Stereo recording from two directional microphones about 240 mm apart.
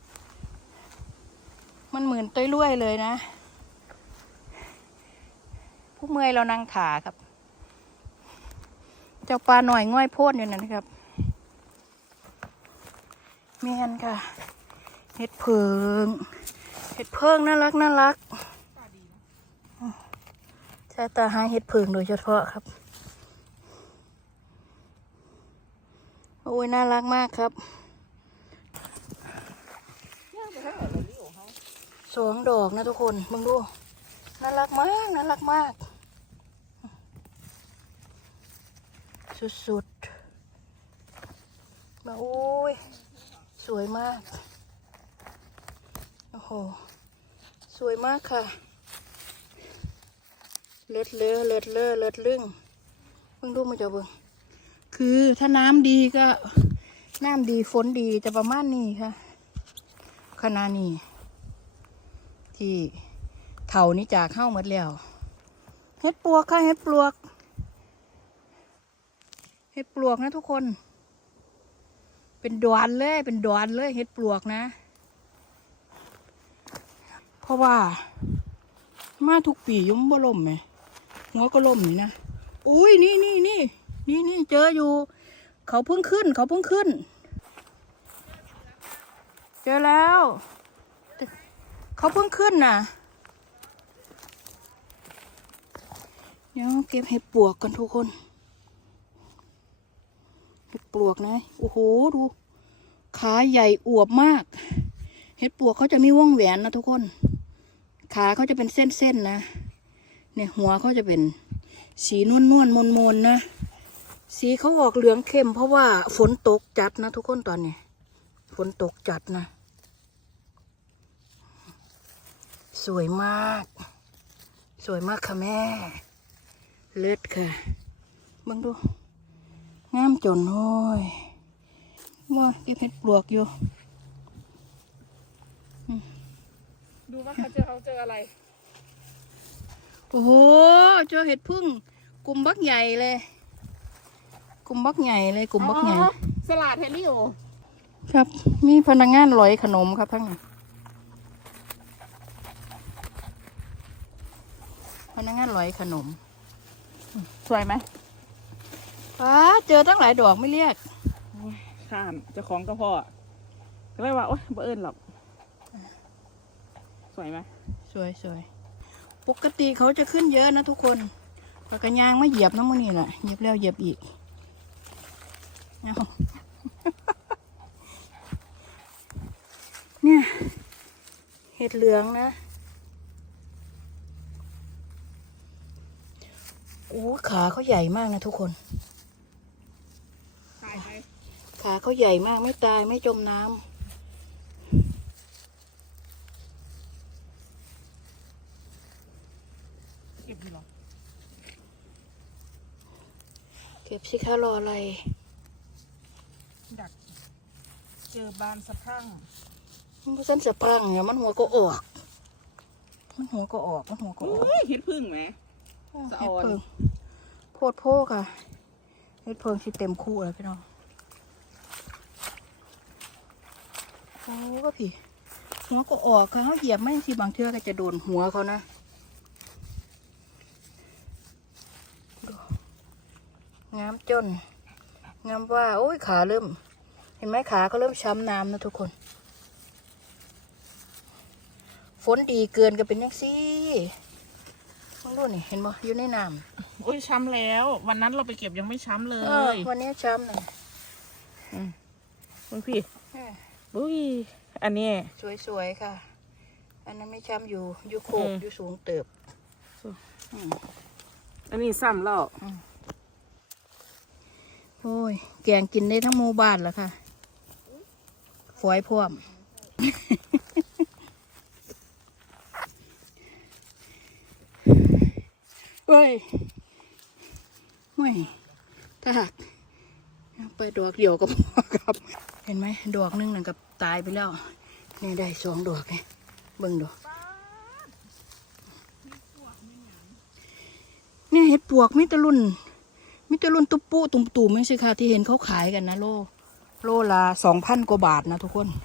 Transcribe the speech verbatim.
มันเหมือนต้อยลุ่ยเลยนะผู้เมื่อยเรานั่งขาครับเจ้าปลาหน่อยง่อยโพดอยู่นั่นครับแม่นค่ะเห็ดเพิงเห็ดเพิงน่ารักน่ารักใช้ตาหาเห็ดเพิงโดยเฉพาะครับโอ้ยน่ารักมากครับสองดอกนะทุกคนมึงดูน่ารักมากน่ารักมากสุดๆมาโอ้ยสวยมากโอ้โหสวยมากค่ะเลิศเลอเลิศเลอเลิศลึ่งเพิ่งดูมาเจ้าเบิ่งคือถ้าน้ำดีก็น้ำดีฝนดีจะประมาณนี้ค่ะขนาดนี้ที่เถานี้จากเข้าหมดแล้วเห็ดปลวกค่ะเห็ดปลวกเห็ดปลวกนะทุกคนเป็นดอนเลยเป็นดอนเลยเห็ดปลวกนะเพราะว่ามาทุกปียุ่มบ่ล่มไหมหัวก็ล่มนี่นะอุ้ยนี่นี่นี่นี่นี่เจออยู่เขาเพิ่งขึ้นเขาเพิ่งขึ้นเจอแล้วเขาเพิ่งขึ้นน่ะเดี๋ยวเก็บเห็ดปลวกกันทุกคนเห็ดปลวกนะโอ้โหดูขาใหญ่อวบมากเห็ดปลวกเขาจะมีวงแหวนนะทุกคนขาเขาจะเป็นเส้นๆนะเนี่ยหัวเขาจะเป็นสีนวลนวลมนมนนะสีเขาออกเหลืองเข้มเพราะว่าฝนตกจัดนะทุกคนตอนนี้ฝนตกจัดนะสวยมากสวยมากค่ะแม่เลิศค่ะบังดูงามจนโอ้ยว่าเก็บเห็ดปลวกอยู่ดูว่าเขาเจอเขาเจออะไรโอ้โหเจอเห็ดพึ่งกลุ่มบักใหญ่เลยกลุ่มบักใหญ่เลยกลุ่มบักใหญ่สลัดเฮลิโอครับมีพนักงานลอยขนมครับทั้งนั้นพนักงานลอยขนมสวยไหมป้าเจอตั้งหลายดอกไม่เรียกข้ามเจ้าของกระเพาะก็เลยว่าโอ๊ยบ่เอิญหรอกสวยไหมสวยสวยปกติเขาจะขึ้นเยอะนะทุกคนปากกระยางไม่เหยียบน้ำมันนี่แหละเหยียบแล้วเหยียบอีกเนี่ยเห็ดเหลืองนะโอ้ขาเขาใหญ่มากนะทุกคนขาเขาใหญ่มากไม่ตายไม่จมน้ำเก็บดีหรอเก็บสิคะรออะไรดักเจอบานสะพังมันก็เส้นสะพังเนี่ยมันหัวก็ออกมันหัวก็ออกมันหัวก็ออกเห็ดพึ่งไหมเห็ดเพิงโพดโพกค่ะเห็ดเพิงที่เต็มคู่เลยพี่น้องโอ้ก็พี่หัวก็ออกค่ะเขาเหยียบไม่สิบางเทื่อก็จะโดนหัวเขานะงามจนงามว่าโอ้ยขาเริ่มเห็นไหมขาเขาเริ่มช้ำน้ำนะทุกคนฝนดีเกินก็เป็นยังซี่มองดูนี่เห็นบ่อยู่ในน้ำโอ้ยช้ำแล้ววันนั้นเราไปเก็บยังไม่ช้ำเลยวันนี้ช้ำหน่อยอืมคุณพี่อุ้ยอันนี้สวยๆค่ะอันนั้นไม่ช้ำอยู่อยู่โคกอยู่สูงเติบอันนี้ซ้ำแล้วโอ้ยแกงกินได้ทั้งหมู่บ้านแล้วค่ะฝอยพร้อมเฮ้ยห่วยถ้าหากไปดอกเดียวก็พอครับเห็นไหมดอกนึงนั่นกับตายไปแล้วนี่ได้สองดอกเลยเบิ่งดอกเนี่ยเห็ดปวกมิตรรุ่นมิตรรุ่นตุ๊บปูตุ่มตุ่มไม่ใช่ค่ะที่เห็นเขาขายกันนะโลโลละสองพันกว่าบาทนะทุกคน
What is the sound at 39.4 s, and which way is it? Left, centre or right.
Speech, centre.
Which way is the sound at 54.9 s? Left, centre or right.
Centre.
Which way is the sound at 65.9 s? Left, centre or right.
Centre.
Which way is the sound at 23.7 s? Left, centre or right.
Centre.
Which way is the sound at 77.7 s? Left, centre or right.
Centre.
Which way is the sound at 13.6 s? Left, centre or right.
Centre.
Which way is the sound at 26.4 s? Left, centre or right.
Centre.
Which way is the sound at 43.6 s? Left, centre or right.
Centre.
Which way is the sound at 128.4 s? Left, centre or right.
Centre.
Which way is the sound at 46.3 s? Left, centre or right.
Centre.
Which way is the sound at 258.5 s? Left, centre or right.
Centre.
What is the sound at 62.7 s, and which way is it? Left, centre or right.
Speech, centre.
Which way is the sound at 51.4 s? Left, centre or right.
Centre.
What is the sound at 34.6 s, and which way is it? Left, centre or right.
Speech, centre.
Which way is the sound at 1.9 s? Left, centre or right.
Centre.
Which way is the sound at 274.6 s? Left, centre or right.
Right.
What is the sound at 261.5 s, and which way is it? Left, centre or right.
Speech, centre.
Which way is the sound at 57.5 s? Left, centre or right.
Centre.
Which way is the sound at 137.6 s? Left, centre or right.
Left.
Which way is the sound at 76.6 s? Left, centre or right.
Centre.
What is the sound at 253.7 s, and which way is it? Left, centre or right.
Speech, centre.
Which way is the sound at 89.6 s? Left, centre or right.
Centre.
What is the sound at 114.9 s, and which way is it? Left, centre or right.
Speech, centre.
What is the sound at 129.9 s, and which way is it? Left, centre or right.
Speech, centre.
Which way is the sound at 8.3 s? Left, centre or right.
Centre.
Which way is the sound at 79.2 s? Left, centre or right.
Left.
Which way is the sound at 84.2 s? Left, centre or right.
Centre.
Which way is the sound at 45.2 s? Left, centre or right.
Centre.